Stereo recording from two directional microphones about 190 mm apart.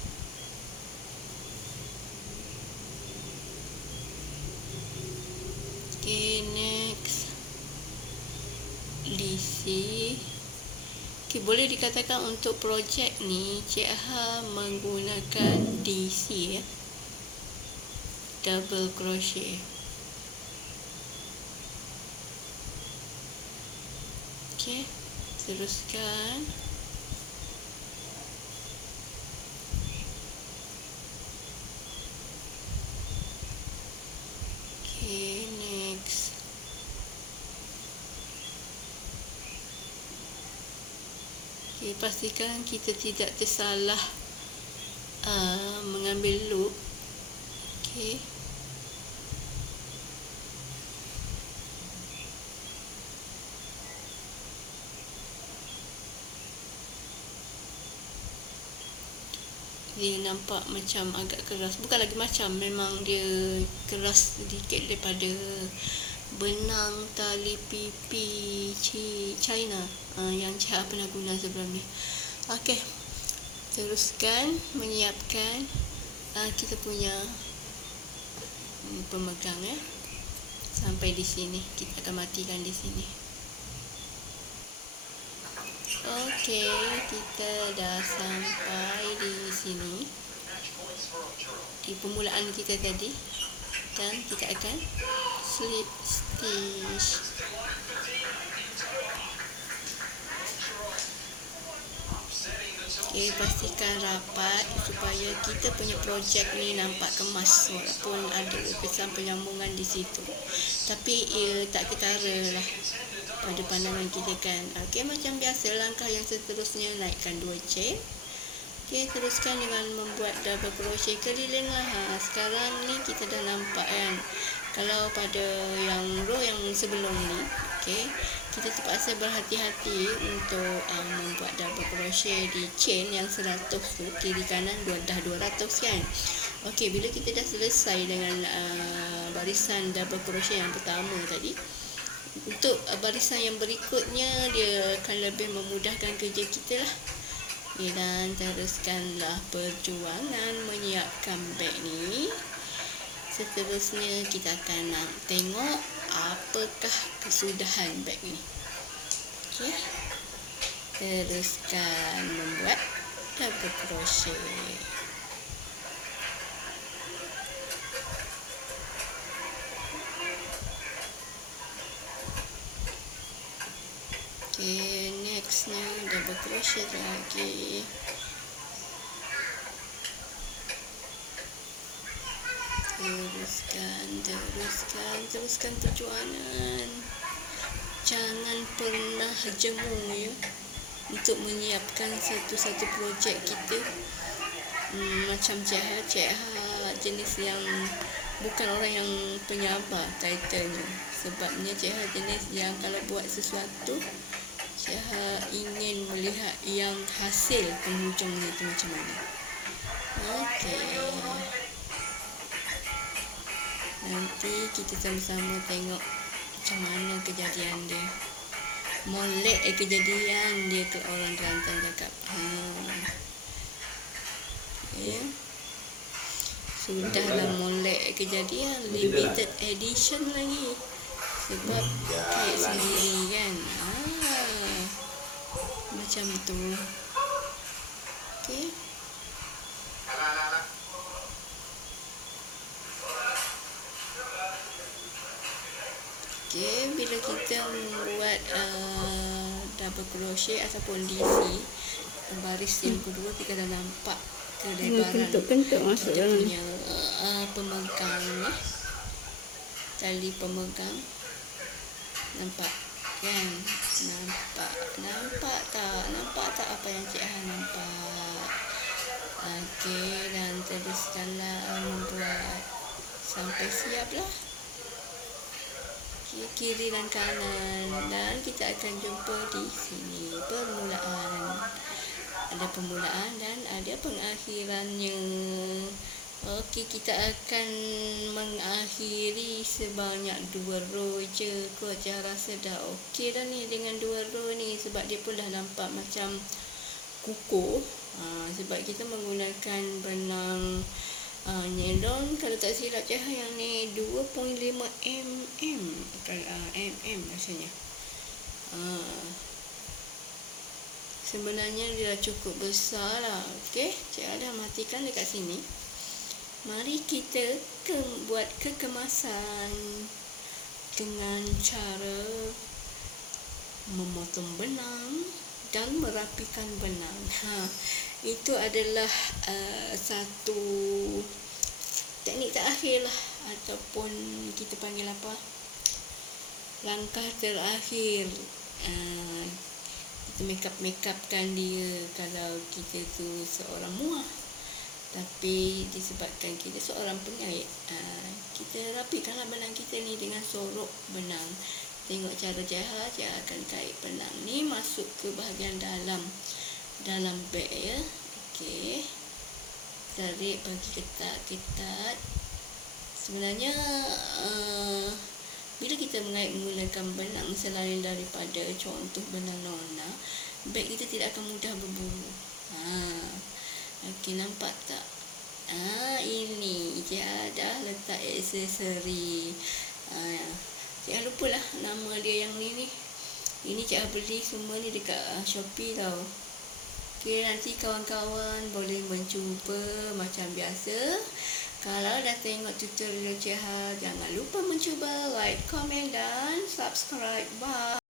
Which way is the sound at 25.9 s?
25° left (ahead or behind).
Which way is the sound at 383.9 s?
20° left (ahead or behind).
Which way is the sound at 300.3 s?
25° left (ahead or behind).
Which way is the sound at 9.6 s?
25° left (ahead or behind).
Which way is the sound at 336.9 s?
30° left (ahead or behind).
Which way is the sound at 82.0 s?
25° left (ahead or behind).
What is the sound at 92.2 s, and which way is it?
A woman's voice, 25° left (ahead or behind).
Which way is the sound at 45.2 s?
30° left (ahead or behind).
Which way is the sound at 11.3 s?
25° left (ahead or behind).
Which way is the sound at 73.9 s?
20° left (ahead or behind).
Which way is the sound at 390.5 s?
25° left (ahead or behind).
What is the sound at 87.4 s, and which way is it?
A woman's voice, 25° left (ahead or behind).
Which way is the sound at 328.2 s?
25° left (ahead or behind).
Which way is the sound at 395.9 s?
25° left (ahead or behind).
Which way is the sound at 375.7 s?
25° left (ahead or behind).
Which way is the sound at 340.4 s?
25° left (ahead or behind).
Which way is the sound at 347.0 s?
25° left (ahead or behind).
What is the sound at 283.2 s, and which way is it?
A woman's voice, 25° left (ahead or behind).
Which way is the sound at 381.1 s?
25° left (ahead or behind).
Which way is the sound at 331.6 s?
25° left (ahead or behind).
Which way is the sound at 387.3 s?
25° left (ahead or behind).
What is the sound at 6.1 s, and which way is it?
Mantra, 25° left (ahead or behind).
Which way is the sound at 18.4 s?
25° left (ahead or behind).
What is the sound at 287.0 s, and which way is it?
A woman's voice, 25° left (ahead or behind).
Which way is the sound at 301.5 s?
25° left (ahead or behind).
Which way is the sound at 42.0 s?
25° left (ahead or behind).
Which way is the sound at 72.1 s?
20° left (ahead or behind).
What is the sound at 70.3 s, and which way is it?
A woman's voice, 25° left (ahead or behind).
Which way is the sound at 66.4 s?
25° left (ahead or behind).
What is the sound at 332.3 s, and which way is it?
Speech, 25° left (ahead or behind).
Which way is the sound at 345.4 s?
25° left (ahead or behind).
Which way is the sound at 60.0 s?
25° left (ahead or behind).